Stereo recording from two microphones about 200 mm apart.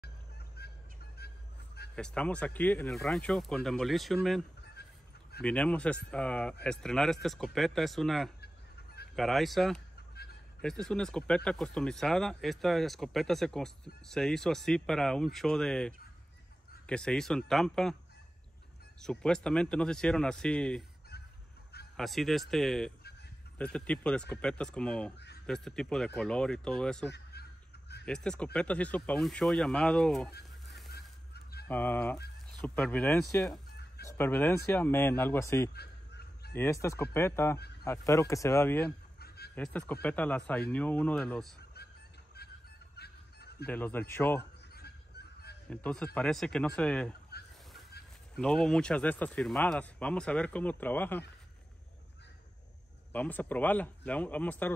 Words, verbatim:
Estamos aquí en el rancho con Demolition Man. Vinimos a estrenar esta escopeta. Es una Garaiza. Esta es una escopeta customizada. Esta escopeta se, se hizo así para un show de, que se hizo en Tampa. Supuestamente no se hicieron así, así de este, de este tipo de escopetas, como de este tipo de color y todo eso. Esta escopeta se hizo para un show llamado uh, Supervivencia, Supervivencia Men, algo así. Y esta escopeta, espero que se vea bien. Esta escopeta la sainió uno de los de los del show. Entonces parece que no se no hubo muchas de estas firmadas. Vamos a ver cómo trabaja. Vamos a probarla. Vamos a estar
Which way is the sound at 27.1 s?
55° left (ahead or behind).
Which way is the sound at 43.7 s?
10° left (ahead or behind).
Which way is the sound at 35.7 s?
55° left (ahead or behind).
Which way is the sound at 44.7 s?
55° left (ahead or behind).